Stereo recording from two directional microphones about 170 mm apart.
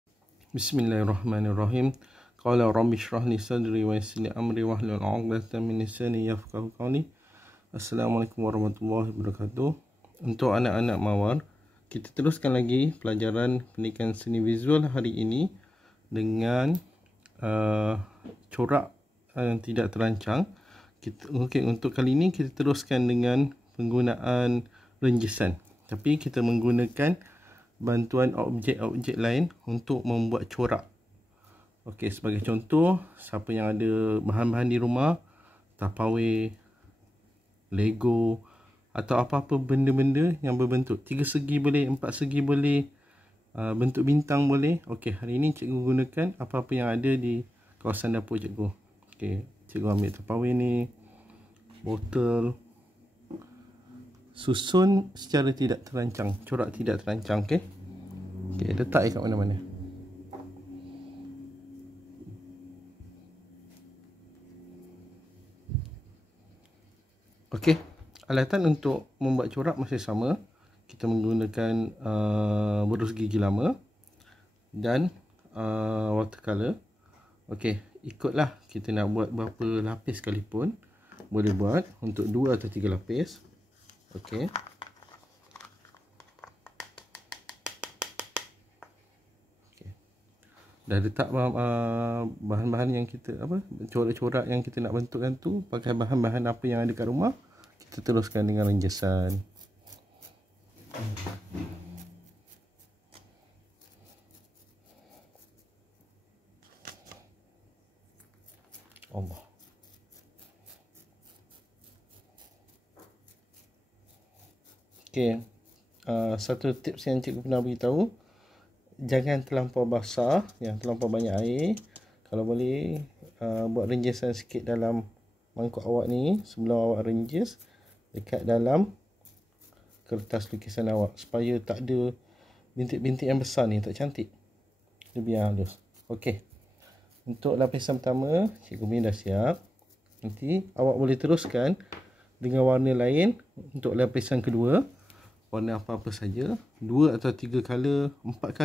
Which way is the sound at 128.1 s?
Centre (ahead or behind).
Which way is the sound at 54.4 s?
30° right (ahead or behind).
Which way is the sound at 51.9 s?
5° right (ahead or behind).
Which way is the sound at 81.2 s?
10° right (ahead or behind).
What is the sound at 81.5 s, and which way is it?
Speech, 15° right (ahead or behind).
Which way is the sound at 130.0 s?
Centre (ahead or behind).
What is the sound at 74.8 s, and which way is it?
Speech, centre (ahead or behind).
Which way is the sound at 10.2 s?
Centre (ahead or behind).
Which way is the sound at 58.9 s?
20° right (ahead or behind).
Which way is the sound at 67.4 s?
Centre (ahead or behind).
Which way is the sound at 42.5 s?
10° right (ahead or behind).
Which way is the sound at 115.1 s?
5° right (ahead or behind).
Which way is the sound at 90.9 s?
15° right (ahead or behind).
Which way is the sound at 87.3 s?
5° right (ahead or behind).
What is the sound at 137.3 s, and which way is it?
Speech, 35° right (ahead or behind).